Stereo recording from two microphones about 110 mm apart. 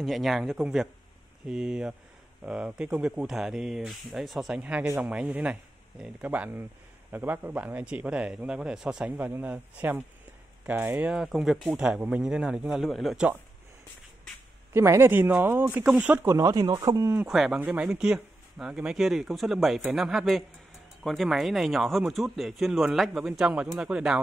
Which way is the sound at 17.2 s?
Centre (ahead or behind).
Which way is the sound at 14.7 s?
25° right (ahead or behind).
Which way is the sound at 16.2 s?
30° right (ahead or behind).